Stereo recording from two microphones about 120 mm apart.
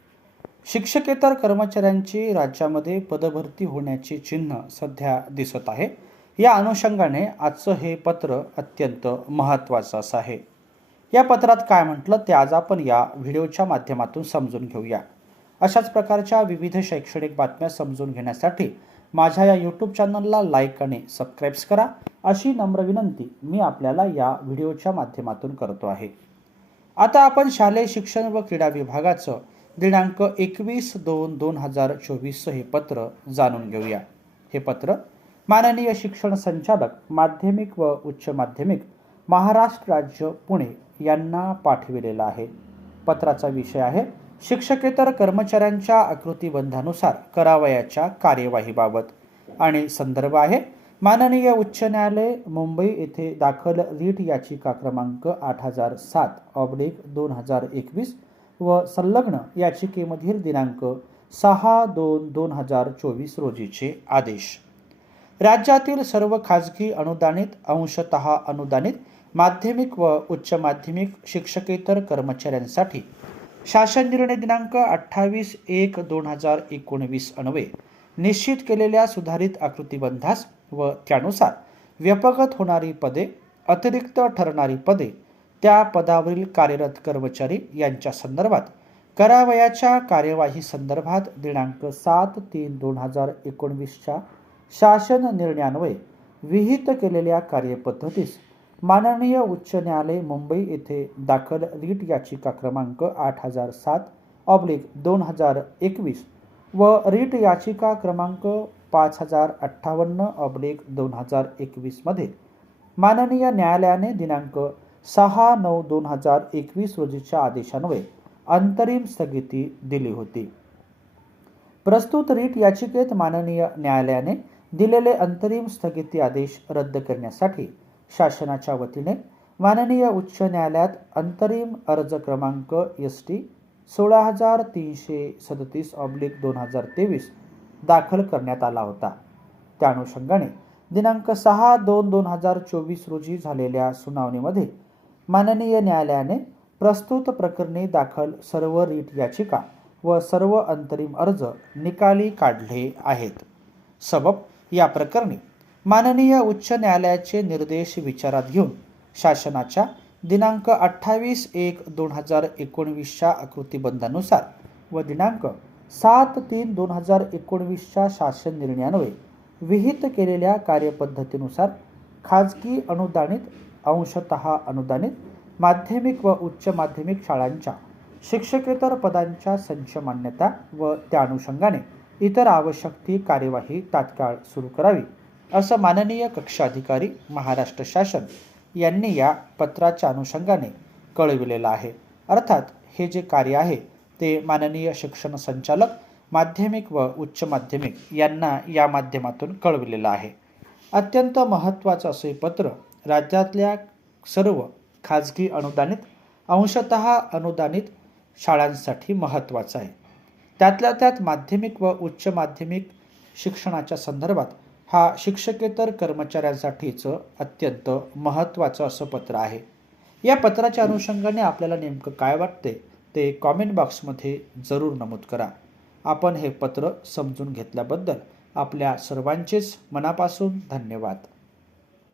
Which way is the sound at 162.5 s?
25° right (ahead or behind).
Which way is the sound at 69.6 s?
20° right (ahead or behind).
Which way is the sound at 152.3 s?
40° right (ahead or behind).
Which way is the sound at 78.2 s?
15° right (ahead or behind).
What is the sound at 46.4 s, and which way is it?
Speech, 20° right (ahead or behind).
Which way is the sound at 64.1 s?
35° right (ahead or behind).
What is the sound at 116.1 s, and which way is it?
Speech, 30° right (ahead or behind).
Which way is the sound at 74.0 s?
20° right (ahead or behind).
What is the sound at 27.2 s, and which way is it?
Speech, 30° right (ahead or behind).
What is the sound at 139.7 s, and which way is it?
Speech, 20° right (ahead or behind).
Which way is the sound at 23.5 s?
45° right (ahead or behind).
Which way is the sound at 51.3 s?
40° right (ahead or behind).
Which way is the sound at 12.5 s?
25° right (ahead or behind).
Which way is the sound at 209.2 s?
10° right (ahead or behind).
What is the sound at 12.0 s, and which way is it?
Speech, 40° right (ahead or behind).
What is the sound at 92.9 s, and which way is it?
Speech, 25° right (ahead or behind).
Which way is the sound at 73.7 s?
35° right (ahead or behind).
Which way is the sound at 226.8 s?
25° right (ahead or behind).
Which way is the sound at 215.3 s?
25° right (ahead or behind).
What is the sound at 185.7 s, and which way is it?
Speech, 20° right (ahead or behind).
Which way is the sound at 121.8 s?
25° right (ahead or behind).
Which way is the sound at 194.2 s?
35° right (ahead or behind).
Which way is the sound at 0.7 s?
25° right (ahead or behind).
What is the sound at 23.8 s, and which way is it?
Speech, 30° right (ahead or behind).